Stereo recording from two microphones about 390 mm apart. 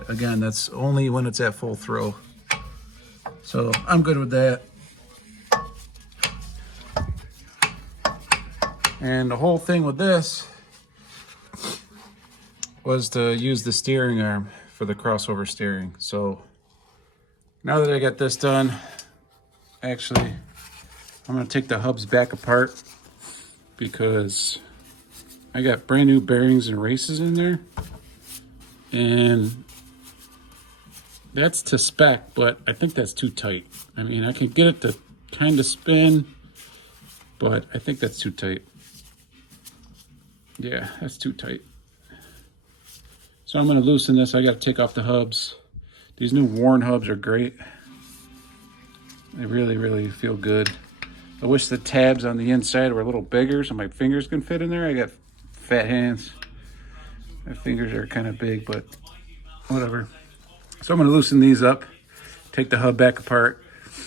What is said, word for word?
Again, that's only when it's at full throw. So I'm good with that. And the whole thing with this was to use the steering arm for the crossover steering. So now that I got this done, actually, I'm gonna take the hubs back apart because I got brand new bearings and races in there. And that's to spec, but I think that's too tight. I mean, I can get it to kind of spin, but I think that's too tight. Yeah, that's too tight. So I'm gonna loosen this. I gotta take off the hubs. These new Warn hubs are great. They really, really feel good. I wish the tabs on the inside were a little bigger so my fingers can fit in there. I got fat hands. My fingers are kind of big, but whatever. So I'm gonna loosen these up, take the hub back apart,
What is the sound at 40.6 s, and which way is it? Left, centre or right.
Speech, centre.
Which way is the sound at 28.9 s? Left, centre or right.
Centre.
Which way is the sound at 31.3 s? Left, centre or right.
Centre.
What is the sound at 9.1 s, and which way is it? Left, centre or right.
Speech, centre.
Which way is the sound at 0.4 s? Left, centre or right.
Centre.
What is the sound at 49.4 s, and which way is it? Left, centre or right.
Speech, centre.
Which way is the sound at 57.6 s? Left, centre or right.
Centre.